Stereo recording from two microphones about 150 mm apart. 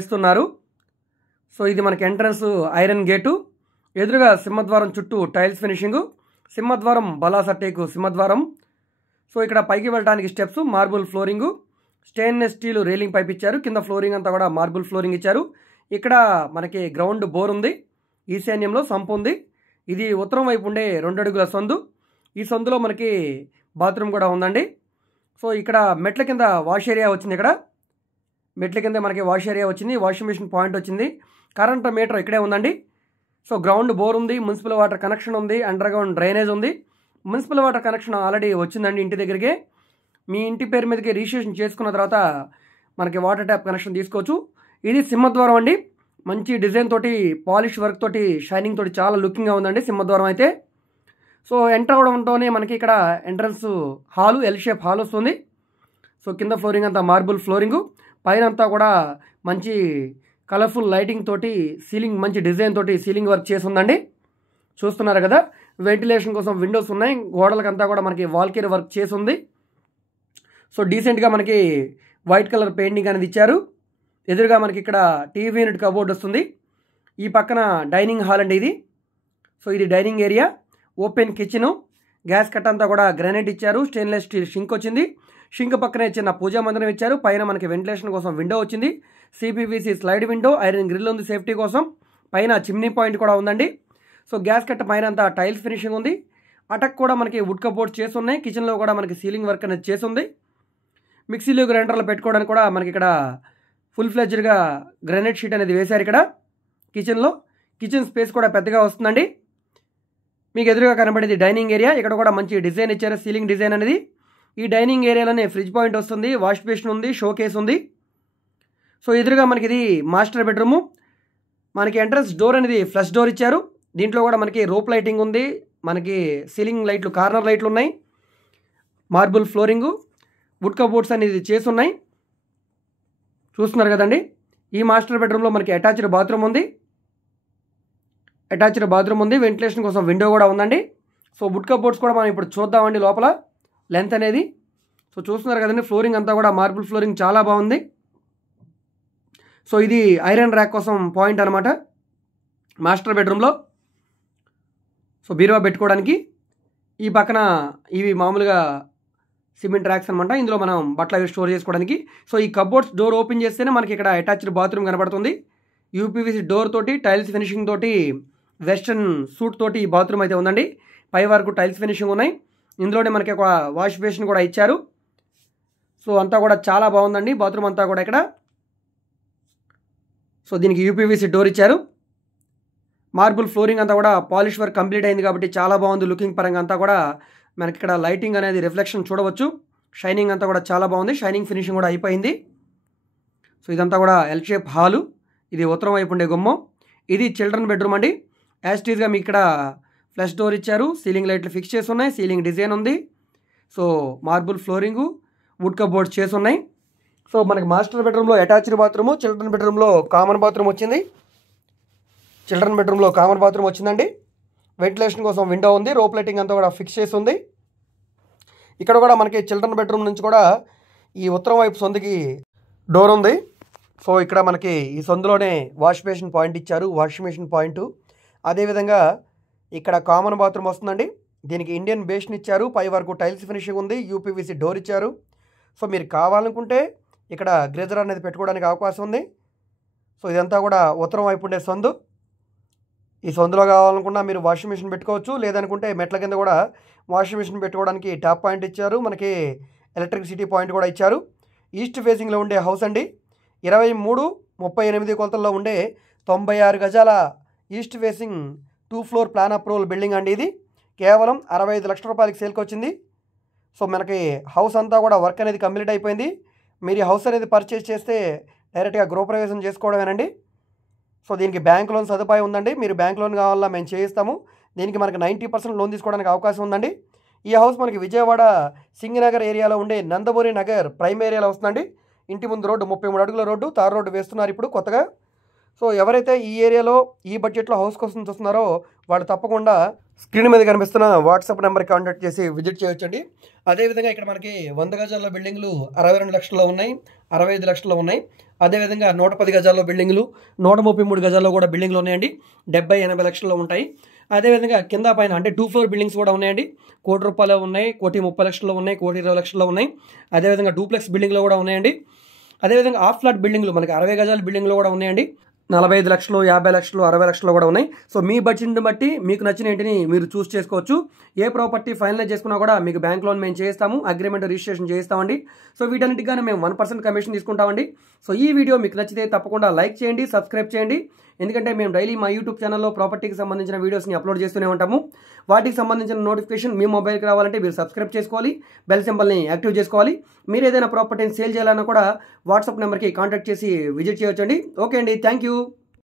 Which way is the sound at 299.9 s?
80° right.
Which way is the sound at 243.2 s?
Centre (ahead or behind).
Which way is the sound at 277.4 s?
Centre (ahead or behind).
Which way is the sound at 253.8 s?
Centre (ahead or behind).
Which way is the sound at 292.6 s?
45° right (ahead or behind).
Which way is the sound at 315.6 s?
30° right (ahead or behind).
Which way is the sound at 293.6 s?
90° right.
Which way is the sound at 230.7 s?
Centre (ahead or behind).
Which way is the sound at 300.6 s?
30° right (ahead or behind).